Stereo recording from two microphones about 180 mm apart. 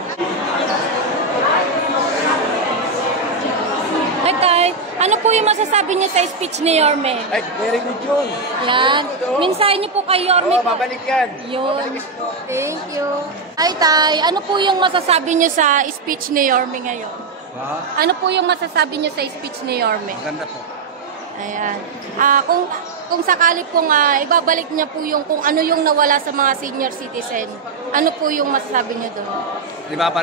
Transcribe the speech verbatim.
Ay, tay, ano po yung masasabi niyo sa speech ni Yorme? Ay, very good yun. Yan. Minsahin niyo po kay Yorme. Oo, babalik yan. Yun. Thank you. Ay, tay, ano po yung masasabi niyo sa speech ni Yorme ngayon? Ha? Ano po yung masasabi niyo sa speech ni Yorme? Maganda po. Ayan. Ah, kung kung sakali pong uh, ibabalik niya po yung kung ano yung nawala sa mga senior citizen, ano po yung masasabi niyo doon? Di ba?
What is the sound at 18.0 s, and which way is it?
A woman's voice, 70° right (ahead or behind).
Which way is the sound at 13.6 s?
20° right (ahead or behind).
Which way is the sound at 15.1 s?
40° right (ahead or behind).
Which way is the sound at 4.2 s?
35° right (ahead or behind).